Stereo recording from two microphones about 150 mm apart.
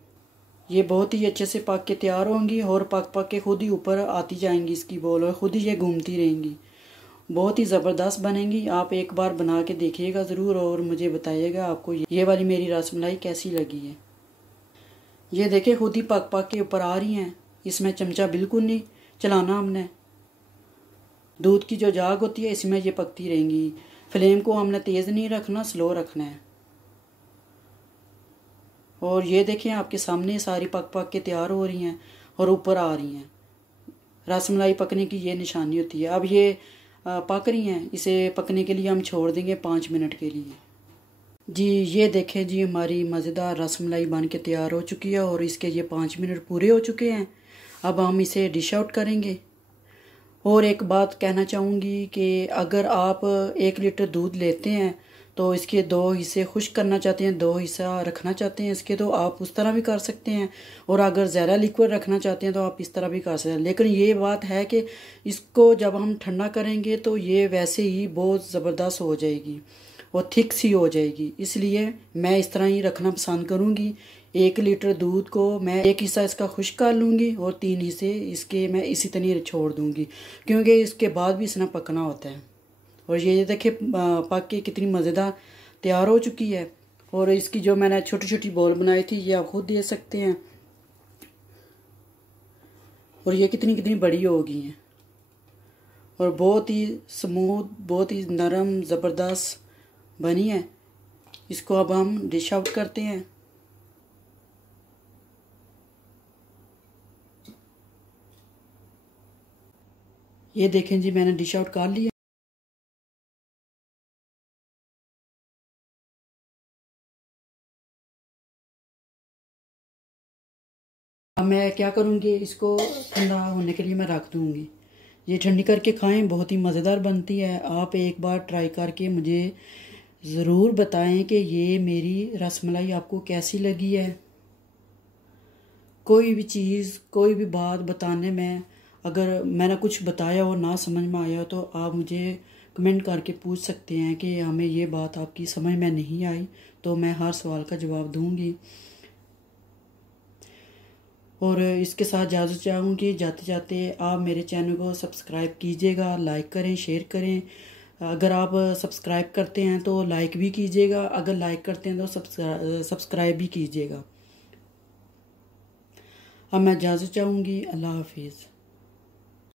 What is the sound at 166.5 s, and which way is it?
Speech, 55° left (ahead or behind).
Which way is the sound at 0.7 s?
Centre (ahead or behind).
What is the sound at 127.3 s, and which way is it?
Speech, 60° left (ahead or behind).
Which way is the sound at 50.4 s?
Centre (ahead or behind).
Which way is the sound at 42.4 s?
Centre (ahead or behind).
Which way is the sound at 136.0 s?
55° left (ahead or behind).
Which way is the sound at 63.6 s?
Centre (ahead or behind).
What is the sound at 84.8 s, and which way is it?
Speech, centre (ahead or behind).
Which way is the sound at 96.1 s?
5° left (ahead or behind).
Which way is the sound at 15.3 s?
Centre (ahead or behind).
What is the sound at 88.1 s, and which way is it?
Speech, 25° left (ahead or behind).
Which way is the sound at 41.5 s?
Centre (ahead or behind).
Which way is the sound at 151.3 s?
60° left (ahead or behind).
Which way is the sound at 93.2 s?
30° left (ahead or behind).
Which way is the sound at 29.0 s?
Centre (ahead or behind).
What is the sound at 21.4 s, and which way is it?
Speech, centre (ahead or behind).